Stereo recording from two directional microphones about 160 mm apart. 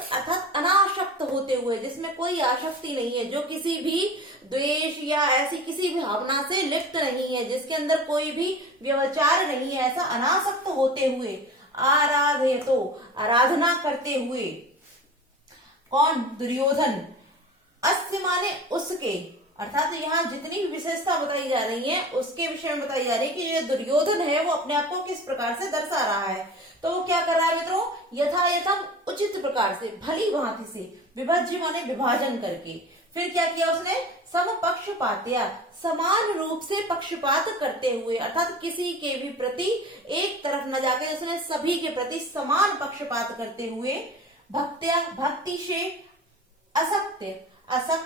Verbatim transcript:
अर्थात अनासक्त होते हुए, जिसमें कोई आसक्ति नहीं है, जो किसी भी द्वेष या ऐसी किसी भी भावना से लिप्त नहीं है, जिसके अंदर कोई भी व्यभिचार नहीं है, ऐसा अनासक्त होते हुए, आराधे तो आराधना करते हुए, कौन? दुर्योधन। अस्य माने उसके, अर्थात यहाँ जितनी भी विशेषता बताई जा रही है उसके विषय में बताई जा रही है कि ये दुर्योधन है वो अपने आप को किस प्रकार से दर्शा रहा है। तो वो क्या कर रहा है मित्रों? यथा यथम उचित प्रकार से, भली भांति से, विभज्य माने विभाजन करके। फिर क्या किया उसने? समपक्षपात्या, समान रूप से पक्षपात करते हुए, अर्थात किसी के भी प्रति एक तरफ न जाकर उसने सभी के प्रति समान पक्षपात करते हुए, भक्त्या भक्ति से असत्य, असक्त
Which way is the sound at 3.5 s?
30° right (ahead or behind).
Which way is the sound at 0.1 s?
30° right (ahead or behind).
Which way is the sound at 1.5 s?
30° right (ahead or behind).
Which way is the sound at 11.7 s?
25° right (ahead or behind).